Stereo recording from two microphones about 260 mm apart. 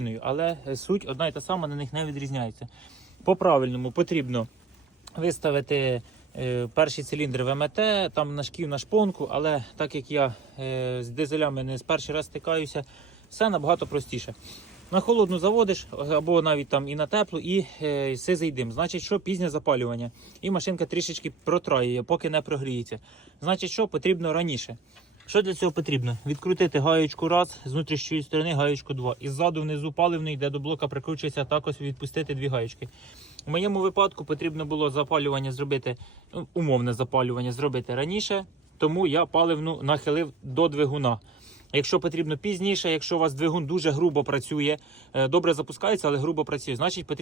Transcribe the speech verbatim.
Але суть одна і та сама, на них не відрізняється. По-правильному потрібно виставити е, перший циліндр в ем те, там на шків, на шпонку, але так як я е, з дизелями не з перший раз стикаюся, все набагато простіше. На холодну заводиш, або навіть там і на теплу, і е, сизий дим. Значить, що пізнє запалювання. І машинка трішечки протраює, поки не прогріється. Значить, що потрібно раніше. Що для цього потрібно? Відкрутити гаєчку раз, з внутрішньої сторони гаєчку два. І ззаду внизу паливний, де до блока прикручується, також відпустити дві гаєчки. У моєму випадку потрібно було запалювання зробити, умовне запалювання зробити раніше, тому я паливну нахилив до двигуна. Якщо потрібно пізніше, якщо у вас двигун дуже грубо працює, добре запускається, але грубо працює, значить потрібно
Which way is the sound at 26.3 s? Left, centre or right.
Centre.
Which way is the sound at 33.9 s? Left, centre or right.
Right.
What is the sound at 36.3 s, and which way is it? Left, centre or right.
A man's voice, right.